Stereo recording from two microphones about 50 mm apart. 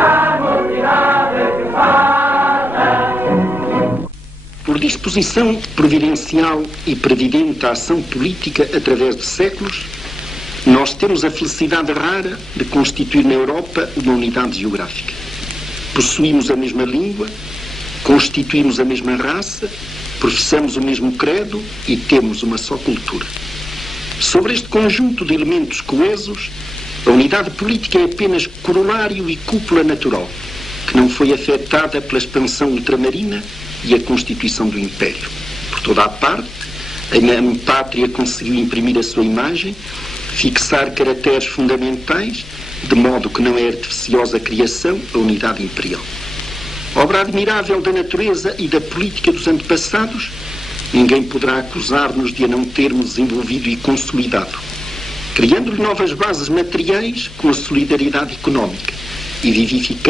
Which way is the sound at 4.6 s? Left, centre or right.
Centre.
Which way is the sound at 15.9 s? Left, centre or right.
Centre.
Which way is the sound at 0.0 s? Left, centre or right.
Right.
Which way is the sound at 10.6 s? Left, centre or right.
Centre.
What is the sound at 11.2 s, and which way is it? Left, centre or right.
A woman's voice, centre.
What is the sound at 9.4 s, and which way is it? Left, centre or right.
A woman's voice, centre.